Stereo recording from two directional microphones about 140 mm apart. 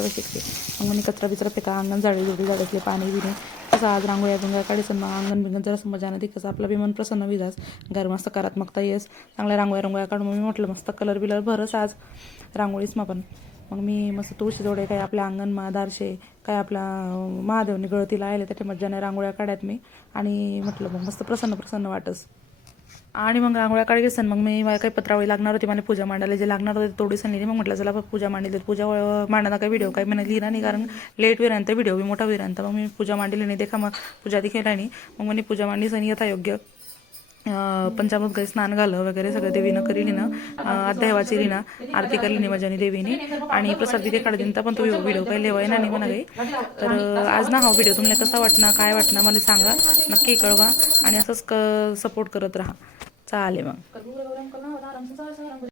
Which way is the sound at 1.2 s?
30° left (ahead or behind).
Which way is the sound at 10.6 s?
15° left (ahead or behind).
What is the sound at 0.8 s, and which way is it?
Speech, 15° left (ahead or behind).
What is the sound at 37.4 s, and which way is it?
Speech, 20° left (ahead or behind).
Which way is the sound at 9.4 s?
10° left (ahead or behind).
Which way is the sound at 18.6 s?
10° left (ahead or behind).